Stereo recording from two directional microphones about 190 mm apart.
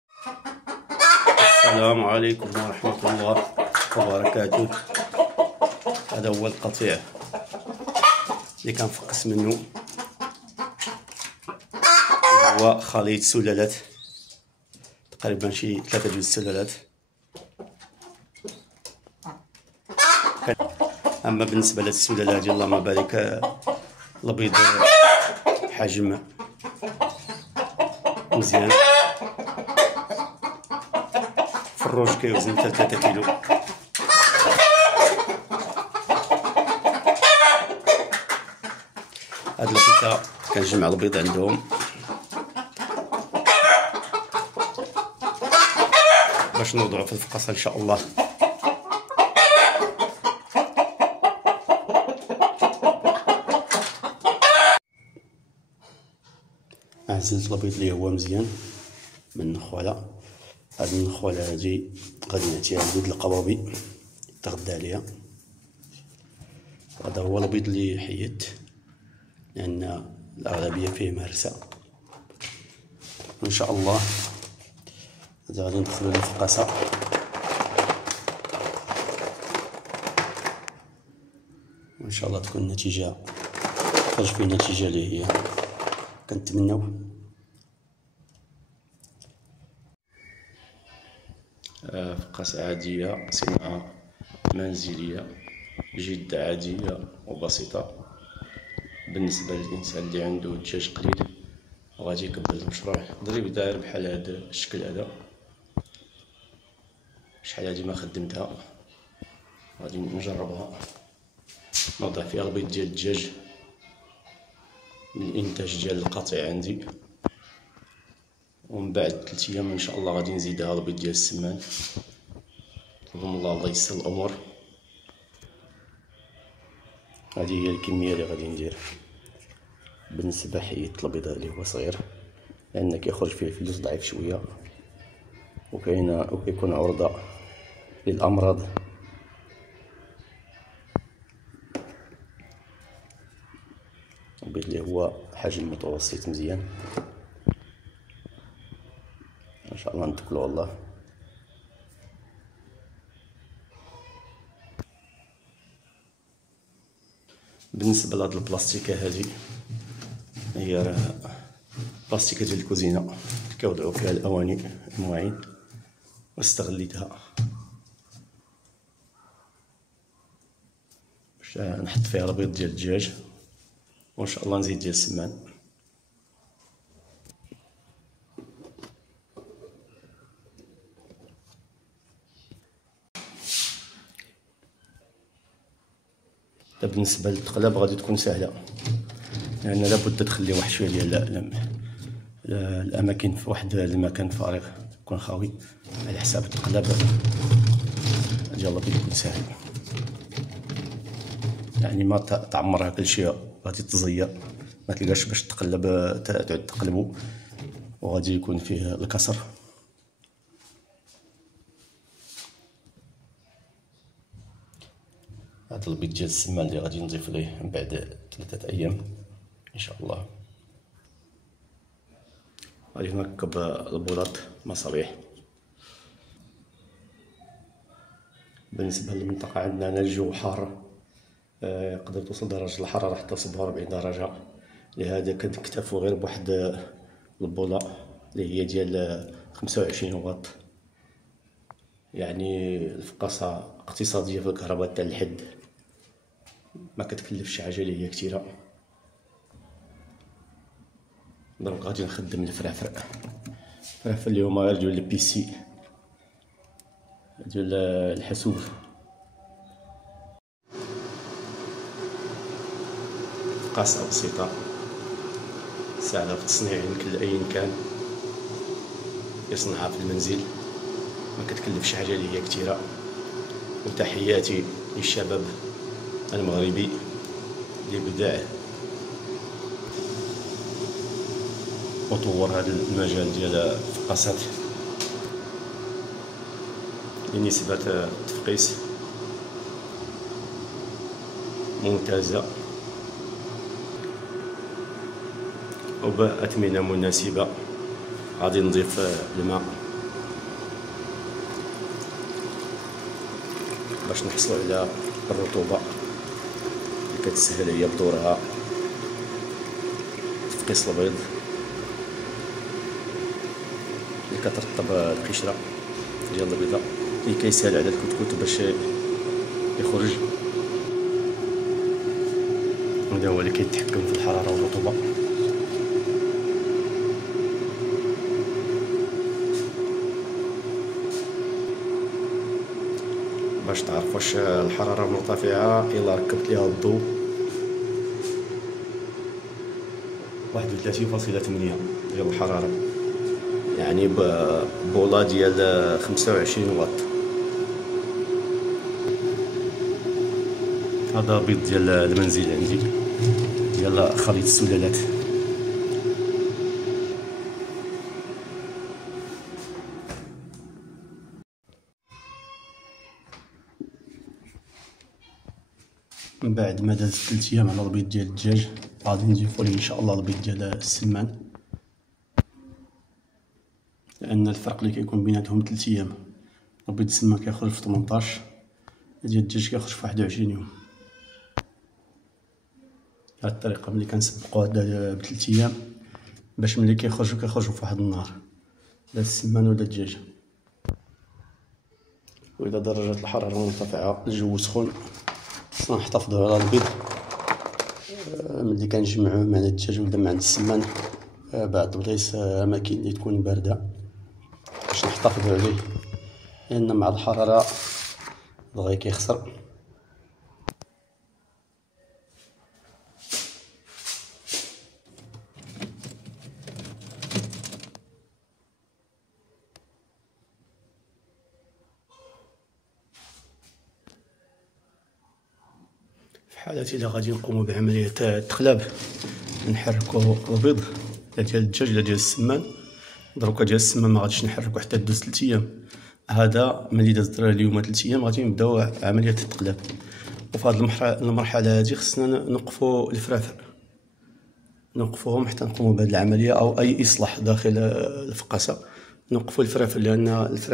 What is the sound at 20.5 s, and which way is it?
Chicken, 5° right (ahead or behind).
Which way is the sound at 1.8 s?
5° left (ahead or behind).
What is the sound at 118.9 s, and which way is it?
Speech, centre (ahead or behind).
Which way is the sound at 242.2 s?
Centre (ahead or behind).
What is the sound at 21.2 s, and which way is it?
Speech, centre (ahead or behind).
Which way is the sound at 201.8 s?
15° right (ahead or behind).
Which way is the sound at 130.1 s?
10° right (ahead or behind).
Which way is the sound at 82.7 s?
40° right (ahead or behind).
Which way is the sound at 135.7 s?
10° right (ahead or behind).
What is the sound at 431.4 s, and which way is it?
Speech, 5° right (ahead or behind).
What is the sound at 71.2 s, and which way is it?
Speech, 5° right (ahead or behind).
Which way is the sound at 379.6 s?
Centre (ahead or behind).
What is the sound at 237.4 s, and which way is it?
Speech, centre (ahead or behind).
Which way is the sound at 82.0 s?
25° right (ahead or behind).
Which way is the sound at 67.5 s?
5° right (ahead or behind).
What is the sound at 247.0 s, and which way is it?
Speech, centre (ahead or behind).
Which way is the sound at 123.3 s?
Centre (ahead or behind).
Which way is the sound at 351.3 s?
10° right (ahead or behind).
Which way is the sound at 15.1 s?
5° left (ahead or behind).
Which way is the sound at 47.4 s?
5° right (ahead or behind).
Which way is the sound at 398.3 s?
Centre (ahead or behind).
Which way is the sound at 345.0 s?
Centre (ahead or behind).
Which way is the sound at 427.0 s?
5° right (ahead or behind).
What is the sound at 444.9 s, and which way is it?
Speech, 10° right (ahead or behind).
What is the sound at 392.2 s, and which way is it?
Speech, 10° left (ahead or behind).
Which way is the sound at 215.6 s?
5° right (ahead or behind).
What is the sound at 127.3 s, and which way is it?
Speech, 5° right (ahead or behind).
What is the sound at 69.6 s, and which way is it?
Speech, 5° right (ahead or behind).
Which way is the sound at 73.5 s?
5° right (ahead or behind).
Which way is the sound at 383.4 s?
10° left (ahead or behind).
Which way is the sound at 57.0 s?
20° right (ahead or behind).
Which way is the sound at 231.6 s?
Centre (ahead or behind).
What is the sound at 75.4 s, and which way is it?
Speech, 20° right (ahead or behind).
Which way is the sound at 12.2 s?
25° right (ahead or behind).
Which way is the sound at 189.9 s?
10° right (ahead or behind).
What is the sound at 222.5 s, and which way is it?
Speech, 5° right (ahead or behind).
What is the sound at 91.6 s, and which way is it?
Speech, centre (ahead or behind).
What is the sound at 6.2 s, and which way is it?
Speech, 5° left (ahead or behind).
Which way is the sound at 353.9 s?
15° right (ahead or behind).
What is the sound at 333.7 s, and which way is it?
Speech, centre (ahead or behind).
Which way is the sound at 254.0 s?
Centre (ahead or behind).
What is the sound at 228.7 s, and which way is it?
Speech, 5° left (ahead or behind).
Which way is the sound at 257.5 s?
5° left (ahead or behind).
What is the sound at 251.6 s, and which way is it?
Speech, centre (ahead or behind).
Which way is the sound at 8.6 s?
5° left (ahead or behind).